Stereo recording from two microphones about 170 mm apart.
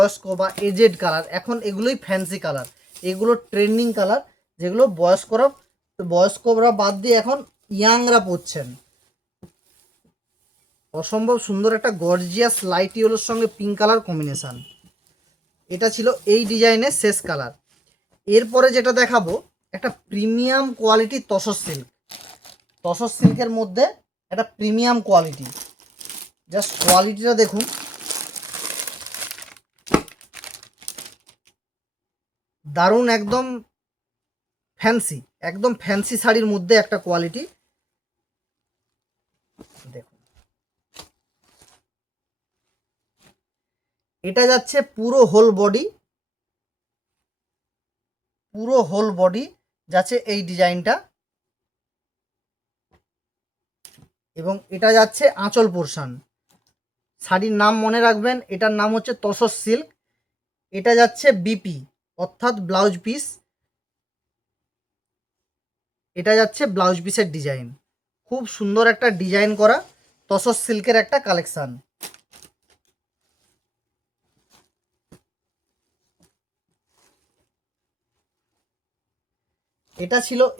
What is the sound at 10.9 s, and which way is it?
Speech, 10° right (ahead or behind).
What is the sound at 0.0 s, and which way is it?
Speech, centre (ahead or behind).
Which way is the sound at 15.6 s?
25° right (ahead or behind).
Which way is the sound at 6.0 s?
25° right (ahead or behind).